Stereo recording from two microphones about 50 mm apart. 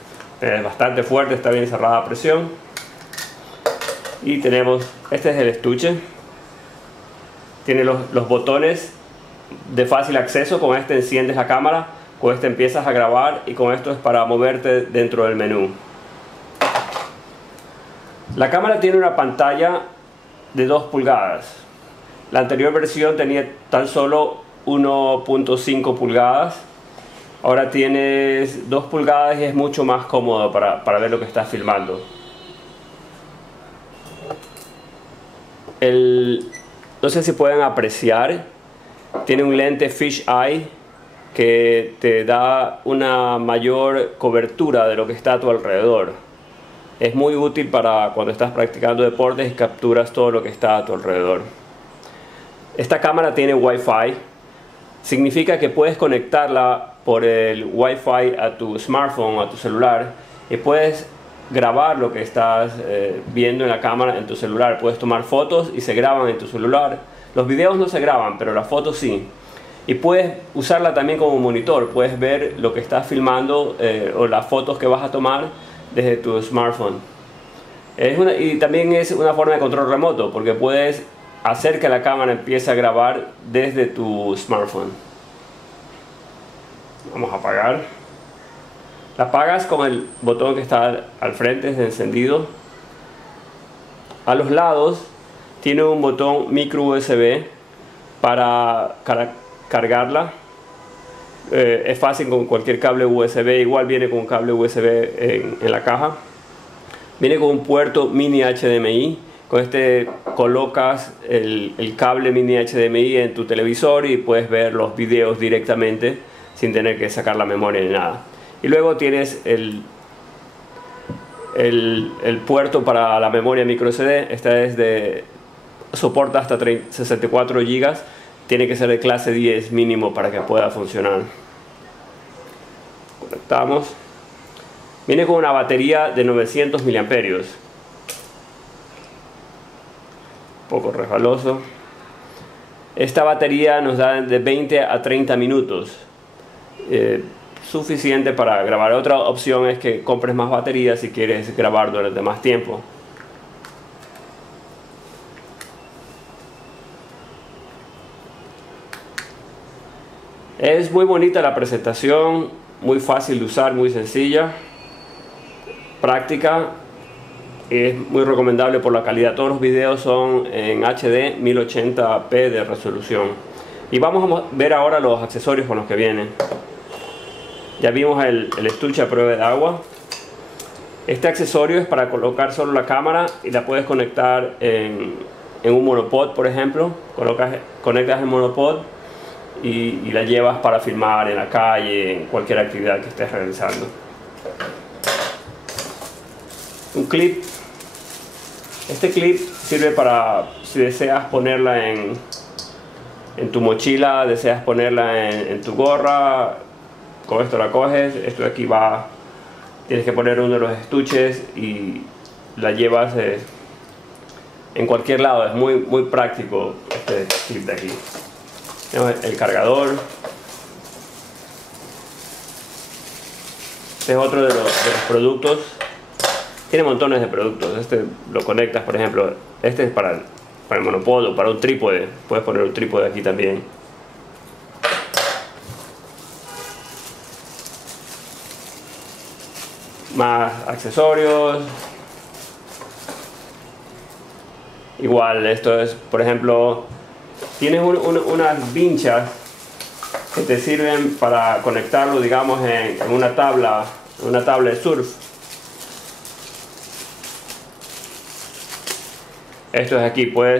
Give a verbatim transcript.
Es bastante fuerte, está bien cerrada a presión. Y tenemos, este es el estuche. Tiene los, los botones de fácil acceso. Con este enciendes la cámara, con este empiezas a grabar y con esto es para moverte dentro del menú. La cámara tiene una pantalla de dos pulgadas. La anterior versión tenía tan solo uno punto cinco pulgadas. Ahora tienes dos pulgadas y es mucho más cómodo para, para ver lo que estás filmando. El, no sé si pueden apreciar, tiene un lente Fish Eye que te da una mayor cobertura de lo que está a tu alrededor. Es muy útil para cuando estás practicando deportes y capturas todo lo que está a tu alrededor. Esta cámara tiene Wi-Fi, significa que puedes conectarla por el Wi-Fi a tu smartphone o a tu celular y puedes grabar lo que estás eh, viendo en la cámara en tu celular. Puedes tomar fotos y se graban en tu celular. Los videos no se graban, pero las fotos sí. Y puedes usarla también como monitor. Puedes ver lo que estás filmando eh, o las fotos que vas a tomar desde tu smartphone. Es una, y también es una forma de control remoto, porque puedes hacer que la cámara empiece a grabar desde tu smartphone. Vamos a apagar. La apagas con el botón que está al frente de encendido. A los lados tiene un botón micro U S B para car cargarla. Eh, es fácil con cualquier cable U S B, igual viene con un cable U S B en, en la caja. Viene con un puerto mini H D M I. Con este colocas el, el cable mini H D M I en tu televisor y puedes ver los videos directamente sin tener que sacar la memoria ni nada. Y luego tienes el, el, el puerto para la memoria micro S D. Esta es de, soporta hasta sesenta y cuatro gigas. Tiene que ser de clase diez mínimo para que pueda funcionar. Conectamos. Viene con una batería de novecientos miliamperios. Un poco resbaloso. Esta batería nos da de veinte a treinta minutos. Eh, suficiente para grabar. Otra opción es que compres más baterías si quieres grabar durante más tiempo. Es muy bonita la presentación, muy fácil de usar, muy sencilla, práctica, es muy recomendable por la calidad. Todos los videos son en H D mil ochenta p de resolución. Y vamos a ver ahora los accesorios con los que vienen. Ya vimos el, el estuche a prueba de agua. Este accesorio es para colocar solo la cámara y la puedes conectar en, en un monopod, por ejemplo. Colocas, conectas el monopod y, y la llevas para filmar en la calle, en cualquier actividad que estés realizando. Un clip. Este clip sirve para, si deseas ponerla en, en tu mochila, deseas ponerla en, en tu gorra. Con esto la coges, esto de aquí va, tienes que poner uno de los estuches y la llevas eh, en cualquier lado. Es muy, muy práctico este clip de aquí. Tenemos el cargador. Este es otro de los, de los productos. Tiene montones de productos. Este lo conectas, por ejemplo, este es para el, para el monopod o para un trípode. Puedes poner un trípode aquí también. Más accesorios. Igual, esto es, por ejemplo, tienes un, un, unas vinchas que te sirven para conectarlo, digamos, en, en una tabla, en una tabla de surf. Esto es aquí, pues.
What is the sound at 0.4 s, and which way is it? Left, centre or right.
Speech, centre.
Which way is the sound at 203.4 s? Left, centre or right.
Centre.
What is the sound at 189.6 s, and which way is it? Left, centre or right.
Speech, centre.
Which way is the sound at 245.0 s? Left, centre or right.
Centre.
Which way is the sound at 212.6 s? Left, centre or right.
Centre.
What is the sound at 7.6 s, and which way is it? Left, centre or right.
Speech, centre.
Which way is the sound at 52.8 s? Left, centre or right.
Centre.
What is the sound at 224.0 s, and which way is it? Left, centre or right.
Speech, centre.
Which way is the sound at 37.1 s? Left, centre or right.
Centre.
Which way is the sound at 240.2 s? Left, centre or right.
Centre.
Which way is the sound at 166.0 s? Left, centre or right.
Centre.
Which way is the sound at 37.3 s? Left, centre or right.
Centre.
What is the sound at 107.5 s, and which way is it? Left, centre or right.
A man's voice, centre.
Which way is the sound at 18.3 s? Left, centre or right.
Centre.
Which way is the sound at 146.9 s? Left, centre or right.
Centre.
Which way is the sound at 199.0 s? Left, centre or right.
Centre.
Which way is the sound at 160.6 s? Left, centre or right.
Centre.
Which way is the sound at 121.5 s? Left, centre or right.
Centre.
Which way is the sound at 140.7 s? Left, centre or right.
Centre.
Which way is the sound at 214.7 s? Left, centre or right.
Centre.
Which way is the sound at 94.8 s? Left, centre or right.
Centre.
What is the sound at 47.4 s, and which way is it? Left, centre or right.
A man's voice, centre.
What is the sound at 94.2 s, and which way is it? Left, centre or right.
Speech, centre.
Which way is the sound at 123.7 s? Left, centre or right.
Centre.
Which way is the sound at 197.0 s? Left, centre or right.
Centre.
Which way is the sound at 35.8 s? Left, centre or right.
Centre.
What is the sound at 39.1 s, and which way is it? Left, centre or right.
Speech, centre.